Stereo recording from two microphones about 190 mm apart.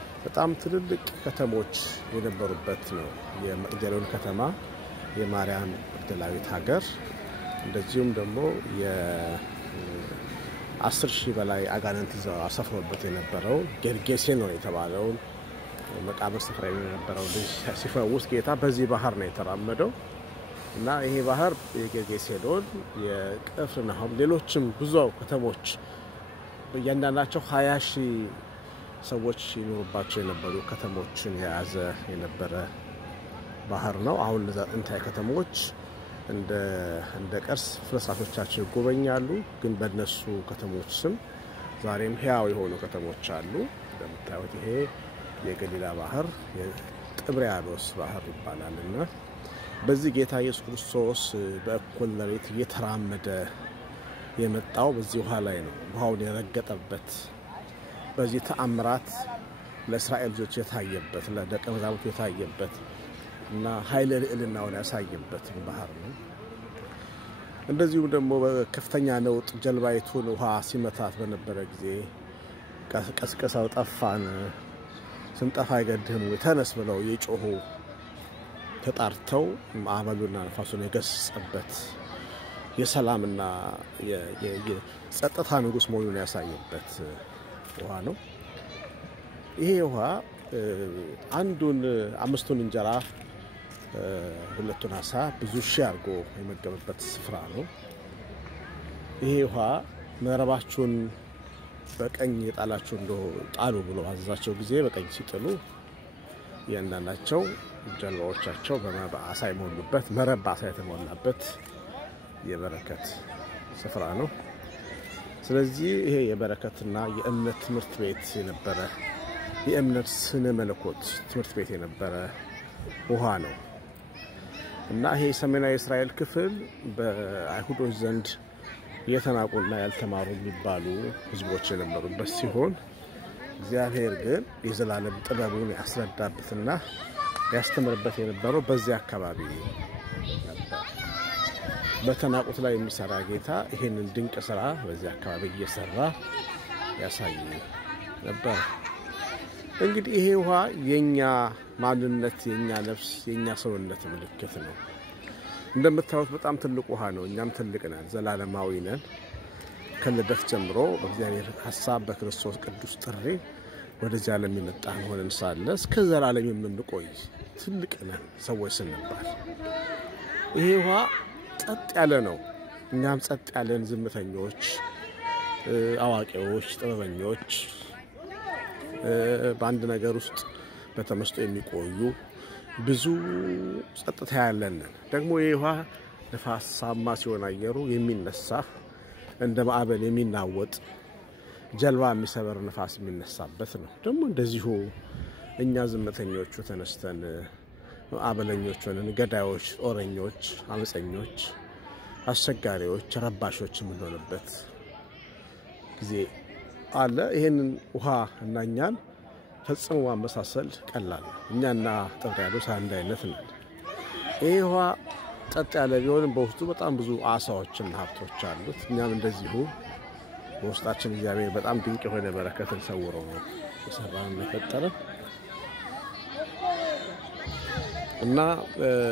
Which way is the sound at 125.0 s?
20° left (ahead or behind).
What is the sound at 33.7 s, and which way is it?
Speech, 15° left (ahead or behind).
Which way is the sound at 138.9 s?
20° right (ahead or behind).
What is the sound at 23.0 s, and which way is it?
Speech, 20° left (ahead or behind).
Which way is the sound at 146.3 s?
55° left (ahead or behind).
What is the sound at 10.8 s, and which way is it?
Speech, 25° right (ahead or behind).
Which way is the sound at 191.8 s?
20° left (ahead or behind).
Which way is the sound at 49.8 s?
20° right (ahead or behind).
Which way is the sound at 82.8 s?
30° right (ahead or behind).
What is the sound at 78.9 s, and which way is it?
Speech, 25° right (ahead or behind).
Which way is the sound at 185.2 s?
5° right (ahead or behind).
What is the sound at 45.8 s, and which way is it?
Speech, 15° right (ahead or behind).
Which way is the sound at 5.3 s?
20° right (ahead or behind).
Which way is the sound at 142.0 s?
25° right (ahead or behind).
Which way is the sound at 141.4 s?
30° left (ahead or behind).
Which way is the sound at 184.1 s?
20° right (ahead or behind).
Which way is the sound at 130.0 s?
35° left (ahead or behind).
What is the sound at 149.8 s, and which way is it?
Speech, 20° right (ahead or behind).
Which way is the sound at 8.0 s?
25° right (ahead or behind).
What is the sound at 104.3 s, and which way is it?
Speech, 30° right (ahead or behind).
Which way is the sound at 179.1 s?
25° right (ahead or behind).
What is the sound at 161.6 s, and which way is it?
Speech, 20° right (ahead or behind).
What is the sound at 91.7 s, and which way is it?
Speech, 25° right (ahead or behind).